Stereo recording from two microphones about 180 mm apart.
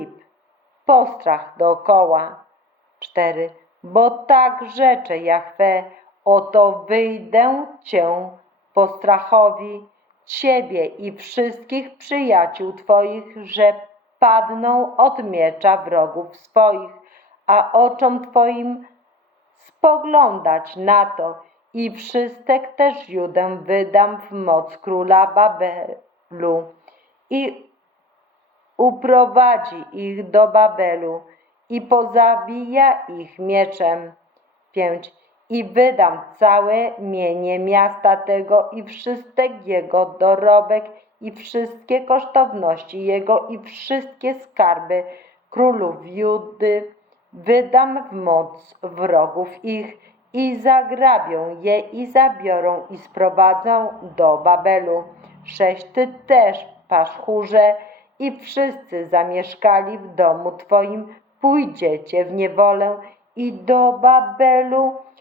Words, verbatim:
Postrach dookoła. Cztery. Bo tak rzecze Jahwe, oto wyjdę Cię postrachowi, Ciebie i wszystkich przyjaciół Twoich, że padną od miecza wrogów swoich, a oczom Twoim spoglądać na to i wszystek też Judę wydam w moc króla Babelu i uprowadzi ich do Babelu i pozabija ich mieczem. Pięć. I wydam całe mienie miasta tego i wszystek jego dorobek i wszystkie kosztowności jego i wszystkie skarby królów Judy wydam w moc wrogów ich i zagrabią je i zabiorą i sprowadzą do Babelu. Sześć. Ty też, paszchurze, i wszyscy zamieszkali w domu Twoim pójdziecie w niewolę i do Babelu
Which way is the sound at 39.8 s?
50° right (ahead or behind).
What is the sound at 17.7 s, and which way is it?
A woman's voice, 50° right (ahead or behind).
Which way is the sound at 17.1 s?
60° right (ahead or behind).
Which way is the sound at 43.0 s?
65° right (ahead or behind).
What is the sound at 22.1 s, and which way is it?
Speech, 45° right (ahead or behind).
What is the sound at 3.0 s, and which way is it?
A woman's voice, 60° right (ahead or behind).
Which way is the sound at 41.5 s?
70° right (ahead or behind).